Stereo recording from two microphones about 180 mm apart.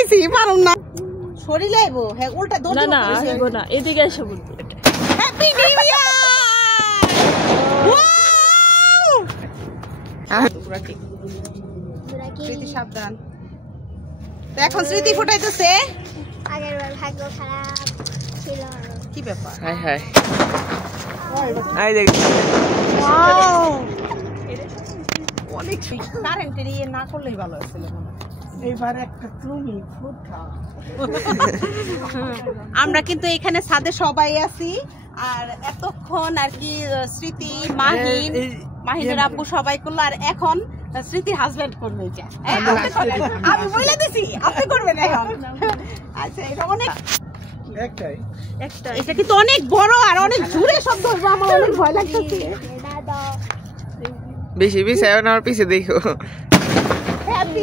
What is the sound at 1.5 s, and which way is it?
Speech, 15° left (ahead or behind).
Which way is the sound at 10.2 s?
15° right (ahead or behind).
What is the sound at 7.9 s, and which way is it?
Goat, 45° left (ahead or behind).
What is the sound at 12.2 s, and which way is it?
Music, 25° right (ahead or behind).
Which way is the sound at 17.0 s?
20° right (ahead or behind).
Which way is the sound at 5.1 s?
10° left (ahead or behind).